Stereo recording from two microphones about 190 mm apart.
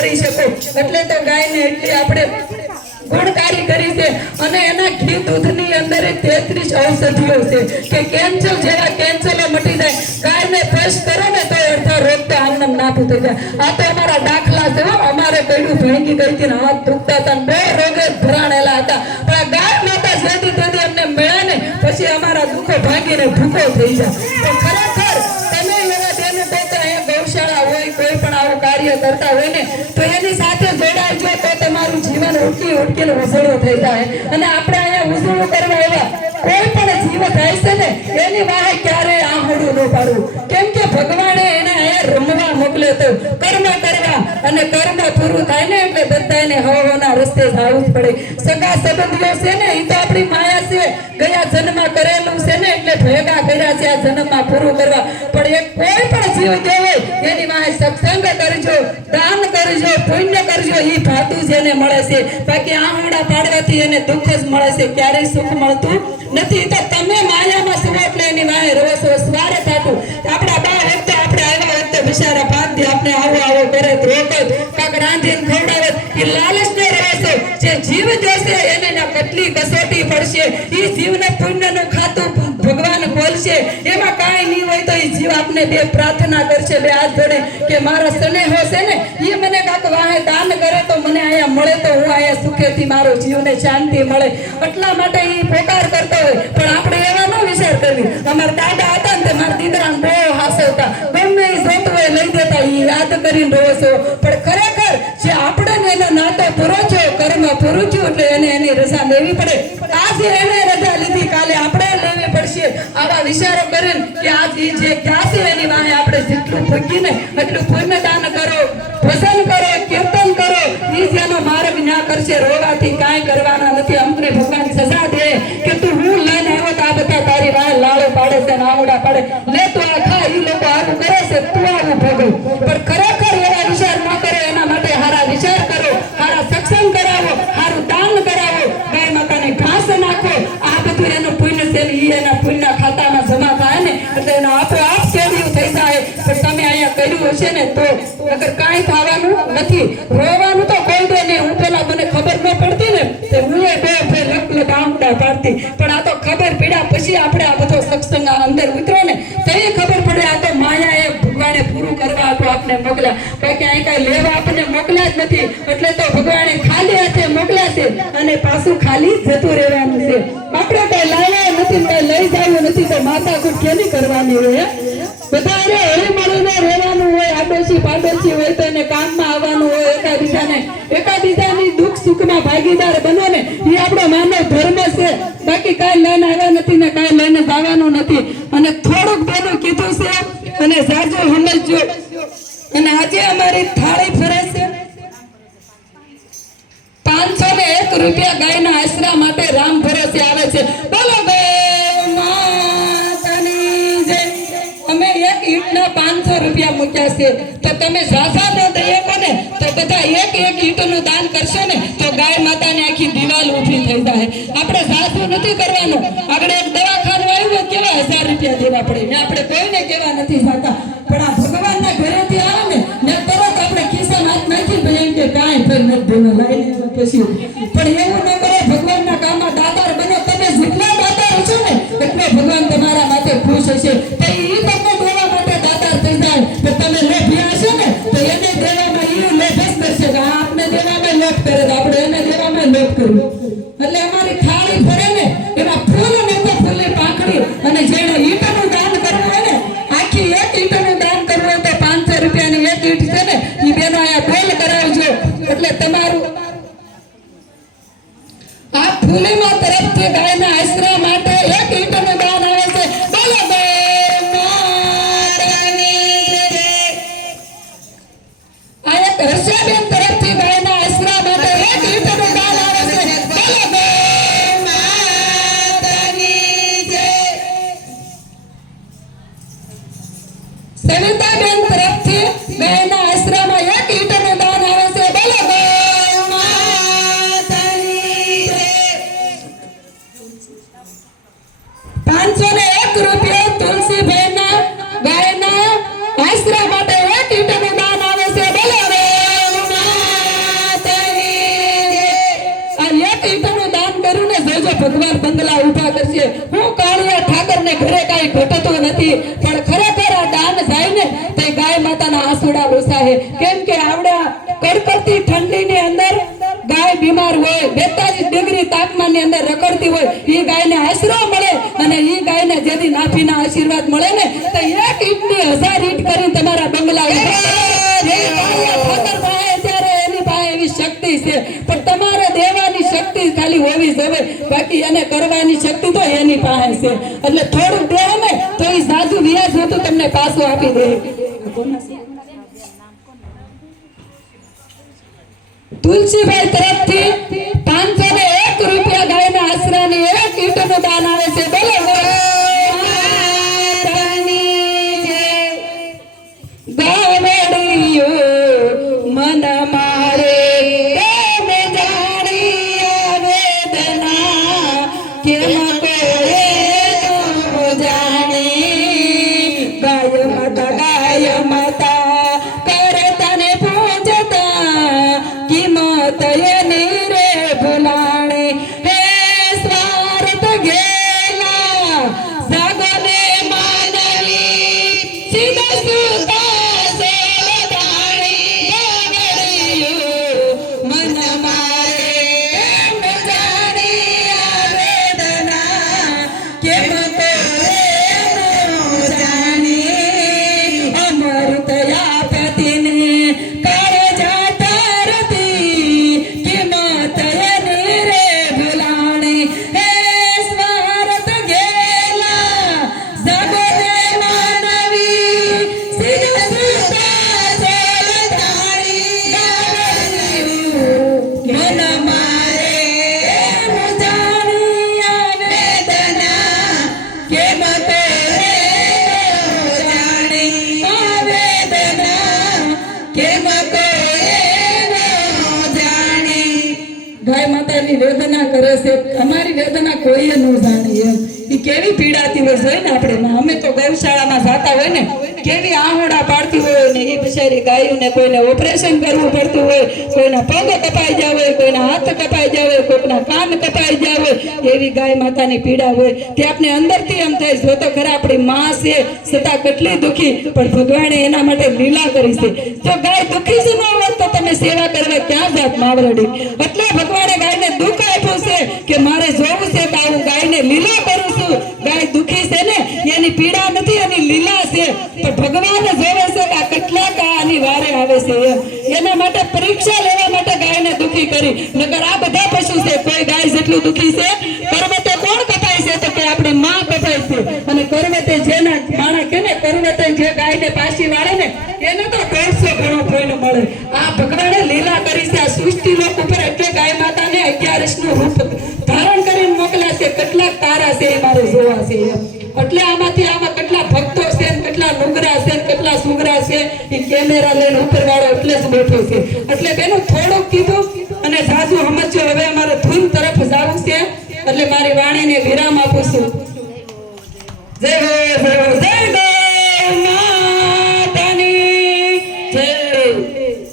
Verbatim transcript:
કરી શકો એટલે તો ગાયને એટલી આપણે ગુણકારી કરી છે અને એના ઘી દૂધની અંદર તેત્રીસ ઔષધિઓ છે કે કેન્સર જેવા કેન્સરો મટી જાય. ગાયને ફ્રેશ કરો ને તો અડધા રોગ તો આમ નાથું થઈ જાય. આ તો અમારા દાખલા છે. અમારે કઈડું ભેંકી ગઈ હતી ને હાથ દુખતા હતા ને બહુ રોગે ભરાણેલા હતા, પણ આ ગાય માતા જેથી તેથી અમને મળ્યા ને પછી અમારા દુઃખો ભાગીને ભૂખો થઈ જાય. તો ખરેખર તમે એવા તેનું પોતા અહીંયા ગૌશાળા હોય કોઈ પણ આવું કાર્ય કરતા હોય ને તો એની સાથે જોડાજો તો તમારું જીવન ઉઠકી ઉઠકીને ઉજળું થઈ જાય. અને આપણે અહીંયા ઉજળું કરવા એવા કોઈ પણ જીવ થાય છે ને એની વાહે ક્યારેય આહડું ન પાડવું, કેમ કે ભગવાને એને અહીંયા રમવા મોકલ્યો તો કર્મ કરવા અને કર્મ પૂરું થાય ને એટલે બધાને હવાના રસ્તે જવું જ પડે. સગા સંબંધીઓ છે ને એ તો આપણી માયા છે, ગયા જન્મમાં કરેલું છે ને એટલે ભેગા કર્યા છે આ જન્મમાં પૂરું કરવા. પણ એક કોઈ પણ જીવ કહેવાય એની વાહે સત્સંગ કરજો, દાન કરજો, પુણ્ય કરજો, એ ભાતું જ એને મળે છે. બાકી આહડા પાડવાથી એને દુઃખ જ મળે છે, ક્યારેય સુખ મળતું નથી. તો તમે માયામાં સુવો એટલે એની વાહે રહો છો સ્વાર્થ હતું. આપણા બા વખતે આપણે આવ્યા વખતે બિચારા ભાગથી આપણે આવો આવો કરે રોક કાંક રાંધીને ખવડાવે એ લાલચ ને રહેશે. જે જીવ જોશે એને કેટલી કસોટી પડશે. એ જીવને પુણ્યનું ખાતું ભગવાન ખોલશે. એમાં કાંઈ નહીં હોય તો એ જીવ આપને બે પ્રાર્થના કરશે, બે હાથ જોડે કે મારા સ્નેહો છે ને એ મને કાંક વાહે દાન કરે તો મને અહીંયા મળે તો હું અહીંયા સુખેથી મારો જીવને શાંતિ મળે. એટલા માટે એ પોકાર કરતો હોય. પણ આપણે એવા ન વિચાર કરવી. અમારા દાદા હતા ને તે મારા દીકરાને બહુ હાસવતા, ગમે એ જોતું હોય લઈ દેતા, એ યાદ કરીને રહો છો. પણ ખરેખર જે આપણે એનો નાતો પૂરો થયો, કર્મ પૂરું થયું એટલે એને એની રજા લેવી પડે. આજે એને રજા લીધી, કાલે આપણે લેવી પડશે. આવા વિચારો કરીને કે આજ જે ક્યાં છે એની વાહે આપણે જેટલું ભગીને એટલું પુણ્યદાન કરો, ભજન કરો, કીર્તન કરો. એ જેનો માર્ગ ના કરશે રોવાથી કાંઈ કરવાના નથી. અમને ભગવાન સજા દે કે તું હું લઈને આવ્યો તો આ બધા તારી વાહે લાડો પાડે છે ને આવડા પાડે લે તું આ ખા. એ લોકો આવું કરે છે તું આવું ભોગવ. પણ ખરેખર એવા વિચાર ન કરો. એના માટે હારા વિચાર કરો, હારા સત્સંગ કરાવો, હારું દાન કરાવો, ગાય માતાને ઘાસ નાખો. આ બધું એનું પુણ્ય છે ને એ એના પુણ્ય ખાતામાં જમા થાય ને એટલે એનો આપોઆપ કેળ્યું થઈ જાય. પણ તમે અહીંયા કર્યું હશે ને તો અગર કાંઈ થવાનું નથી. રોવાનું તો કોઈ દે નહીં. હું પેલા મને ખબર ન પડતી ને તો હું એ બે બે લખ લખ આમડા પાડતી, પણ આ તો ખબર પડ્યા પછી આપણે આ બધો સત્સંગ અંદર ઉતરો ને તો એ ખબર પડે આ તો માયા એ ભગવાને પૂરું કરવા આટલું આપણે મોકલ્યા. બાકી અહીં કાંઈ લેવા આપણને મોકલ્યા જ નથી. એટલે તો ભગવાને ખાલી હાથે મોકલ્યા છે અને પાછું ખાલી જતું રહેવાનું છે. આપણે કઈ લાવ્યા નથી, કઈ લઈ જવું નથી, તો માતા કુટ કેની કરવાની હોય. બધાને હળી મળીને રહેવાનું હોય. આડોશી પાડોશી હોય તો એને કામમાં આવવાનું હોય. એકાબીજાને એકાબીજાની દુઃખ સુખમાં ભાગીદાર બનો ને એ આપણો માનવ ધર્મ છે. બાકી કાંઈ લઈને આવ્યા નથી ને કાંઈ લઈને જવાનું નથી. અને થોડુંક તેનું કીધું છે અને જાજો સમજજો. અને આજે અમારી થાળી ફરે છે પાંચસો ને એક રૂપિયા ગાયના આશરા માટે રામ ભરોસે આવે છે. બોલો ગૌ માતાની જય. અમે એક ઈંટના પાંચસો રૂપિયા મૂક્યા છે. તો તમે ઝાઝા ન દઈએ કોને તો બધા એક એક ઈંટનું દાન કરશો ને તો ગાય માતાની આખી દિવાલ ઊભી થઈ જાય. આપણે ઝાઝું નથી કરવાનું. આગળ એક દવાખાનું આવ્યું કેવા હજાર રૂપિયા દેવા પડે ને આપણે કોઈને કેવા નથી જાતા. પણ આ ભગવાનના ઘરેથી આવે ને તરત આપણે ખિસ્સામાં હાથ નાખીને ભાઈ એમ કે કાંઈ ફેર નથી દેવા લઈને પછી. પણ એવું ન કરો. ભગવાનના કામમાં દાતાર બનો. તમે જેટલા દાતાર હશો ને એટલે ભગવાન તમારા માટે ખુશ હશે. તો એ તમને દેવા માટે દાતાર થઈ જાય. તો તમે લોભિયા હશો ને તો એને દેવામાં એ લોભ જ કરશે કે આપને દેવામાં લોભ કરે તો આપણે એને દેવામાં લોભ કરવું. એટલે અમારી થાળી ફરે ને એમાં ફૂલ ને તો ફૂલની પાંખડી અને જેને ઈંટનું દાન કરવું હોય ને આખી એક ઈંટનું દાન કરવું હોય તો પાંચસો રૂપિયાની એક ઈંટ છે ને એ બેનો અહીંયા બોલ કરાવજો. એટલે તમારું આ ફૂલીમાં તરફથી ગાયના આશરા માટે એક ઈંટનું દાન આવે છે. બોલો આયા હર્ષાબેન તરફથી ભાઈના આશરા માટે એક ગીતનું ગાન આવે છે. સવિતાબેન તરફથી ભાઈના આશરામાં એક ગીતનું ગાન આવે છે. બોલો ગૌ માતાની જય. પાંચસો ને એક રૂપિયા તુલસીભાઈના ભાઈના આશરા માટે એક ગીતનું દાન આવે છે. બોલો ગૌ માતાની જય. આ એક ગીતનું દાન કર્યું ને જોજો ભગવાન બંગલા ઉભા કરશે. હું કાળિયા ઠાકરને ઘરે કાંઈ ઘટતું નથી, પણ ખરેખર આ દાન જાય ને તે ગાય માતાના આંસુડા રૂસાહે. કેમ કે આવડે કડકડતી ઠંડીની અંદર ગાય બીમાર હોય, બેતાલીસ ડિગ્રી તાપમાનની અંદર રખડતી હોય, એ ગાયને આશરો મળે અને એ ગાયને જેથી નાફીના આશીર્વાદ મળે ને તો એક ઈંટની હજાર ઈંટ કરીને તમારા બંગલા ત્યારે એની પાસે એવી શક્તિ છે. પણ તમારે દેવાની શક્તિ ખાલી હોવી જોઈએ, બાકી એને કરવાની શક્તિ તો એની પાસે છે. એટલે થોડું દે ને તો એ સાજુ વ્યાજ હતું તમને પાછું આપી દે. તુલસીભાઈ તરફથી પાંચસો ને એક રૂપિયા ગાયના આશરાની એક ઈંટનું દાન આવે છે. બોલો ગામડીઓ મન મારે તમે જાણી વેદના કેમ કરે તો જાણી. ગાય માતા ગાય માતા કરતા ને પૂજતા કિંમત એની રે ભૂલાણી. હે સ્વાર્થ ગેલા જાગલે માનવી સીધા સુતા સોદાણી. ગામડીઓ મન મારે એમ જાણી આ વેદના કેમ કરે નો જાણી. અમૃત આપતીને કાળજા તારતી કિંમત એની રે ભૂલાણી. હે સ્વાર્થ ગેલા જાગલે માનવી સીધા સુતા સોદાણી. ગામડીઓ મન મારે એમ જાણી આ વેદના કેમ કરે નો જાણી. આ વેદના કેમ કરે નો જાણી. ગાય માતાની વેદના કરે છે, અમારી વેદના કોઈએ ન જાણી. એમ એ કેવી પીડાતી હોય છે ને આપણે. અમે તો ગૌશાળામાં જાતા હોય ને કેવી આહોડા પાડતી હોય ને એ બિચારી ગાયોને કોઈને ઓપરેશન કરવું પડતું હોય, કોઈના પગ કપાઈ જાય હોય, કોઈના હાથ કપાઈ જાય હોય, કોઈના કાન કપાઈ જાય હોય, એવી ગાય માતાની પીડા હોય. તે આપણે અંદરથી એમ થાય જો તો ખરા આપણી માં છે છતાં કેટલી દુઃખી, પણ ભગવાને એના માટે લીલા કરી છે. જો ગાય દુઃખી જ ન હોત તો તમે સેવા કરવા ક્યાં જાત માવરડી. એટલે ભગવાને ગાયને દુઃખ આપ્યું છે કે મારે જોવું છે કે હું ગાયને લીલા કરું છું. ગાય દુઃખી છે ને એની પીડા નથી, એની લીલા છે. પણ ભગવાન જોવે છે કે આ કેટલા આની વારે આવે છે એમ. એના માટે પરીક્ષા લેવા માટે ગાયને દુઃખી કરી. નકર આ બધા પશુ છે કોઈ ગાય જેટલું દુઃખી છે. કરવતે કોણ કપાય છે તો કે આપણી માં કપાય છે. અને કરવતે જેના માણા કે ને કરવતે જે ગાયને પાછી વાળે ને એને તો દોઢસો ગણો કોઈને મળે. આ ભગવાને લીલા કરી છે. આ સૃષ્ટિ લોક ઉપર એટલે ગાય માતાને અગિયારસ નું રૂપ ધારણ કરીને મોકલ્યા છે. કેટલાક તારા છે એ મારે જોવા છે એમ. એટલે આમાંથી આમાં કેટલા ભક્તો છે, કેટલા નુગરા છે, કેટલા સુગરા છે, એ કેમેરા લઈને ઉપર વાળો એટલે જ બેઠો છે. એટલે બેનો થોડુંક કીધું અને સાસુ સમજો. હવે અમારે ધૂન તરફ જવું છે એટલે મારી વાણીને વિરામ આપું છું. જય હો જય હો જય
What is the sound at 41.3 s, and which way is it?
Singing, 30° right (ahead or behind).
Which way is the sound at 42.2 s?
30° right (ahead or behind).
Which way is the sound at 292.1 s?
60° left (ahead or behind).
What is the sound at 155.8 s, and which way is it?
Music, 50° right (ahead or behind).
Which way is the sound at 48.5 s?
55° right (ahead or behind).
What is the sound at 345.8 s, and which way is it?
Music, 50° left (ahead or behind).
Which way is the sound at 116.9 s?
60° right (ahead or behind).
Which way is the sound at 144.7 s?
50° right (ahead or behind).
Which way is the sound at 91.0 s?
55° right (ahead or behind).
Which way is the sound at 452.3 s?
50° left (ahead or behind).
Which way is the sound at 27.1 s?
55° right (ahead or behind).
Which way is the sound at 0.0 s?
55° right (ahead or behind).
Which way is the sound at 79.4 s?
50° right (ahead or behind).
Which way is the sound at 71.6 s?
40° right (ahead or behind).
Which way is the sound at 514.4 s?
35° right (ahead or behind).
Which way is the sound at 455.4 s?
45° left (ahead or behind).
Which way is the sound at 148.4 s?
55° right (ahead or behind).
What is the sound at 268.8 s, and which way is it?
Music, 55° left (ahead or behind).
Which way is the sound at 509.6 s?
35° right (ahead or behind).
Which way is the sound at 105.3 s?
55° right (ahead or behind).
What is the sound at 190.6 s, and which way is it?
A man's voice, 50° left (ahead or behind).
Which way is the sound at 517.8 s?
35° right (ahead or behind).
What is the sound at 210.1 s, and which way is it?
Speech, 60° left (ahead or behind).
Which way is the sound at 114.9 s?
60° right (ahead or behind).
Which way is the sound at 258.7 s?
55° left (ahead or behind).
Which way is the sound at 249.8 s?
65° left (ahead or behind).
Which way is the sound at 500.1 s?
30° right (ahead or behind).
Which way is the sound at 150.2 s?
55° right (ahead or behind).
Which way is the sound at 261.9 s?
55° left (ahead or behind).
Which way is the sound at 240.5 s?
65° left (ahead or behind).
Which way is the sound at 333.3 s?
45° left (ahead or behind).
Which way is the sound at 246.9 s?
70° left (ahead or behind).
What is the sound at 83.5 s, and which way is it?
Speech, 50° right (ahead or behind).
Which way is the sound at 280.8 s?
60° left (ahead or behind).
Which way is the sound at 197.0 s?
55° left (ahead or behind).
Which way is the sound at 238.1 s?
65° left (ahead or behind).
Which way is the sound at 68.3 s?
35° right (ahead or behind).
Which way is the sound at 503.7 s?
35° right (ahead or behind).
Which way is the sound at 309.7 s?
50° left (ahead or behind).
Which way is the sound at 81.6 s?
55° right (ahead or behind).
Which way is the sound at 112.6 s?
60° right (ahead or behind).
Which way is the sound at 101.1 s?
55° right (ahead or behind).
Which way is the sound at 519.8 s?
40° right (ahead or behind).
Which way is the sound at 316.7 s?
50° left (ahead or behind).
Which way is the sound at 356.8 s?
55° left (ahead or behind).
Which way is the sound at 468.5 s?
50° left (ahead or behind).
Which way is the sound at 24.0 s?
55° right (ahead or behind).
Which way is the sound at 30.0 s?
35° right (ahead or behind).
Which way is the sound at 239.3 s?
70° left (ahead or behind).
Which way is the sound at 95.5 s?
55° right (ahead or behind).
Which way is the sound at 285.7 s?
60° left (ahead or behind).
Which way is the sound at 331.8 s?
50° left (ahead or behind).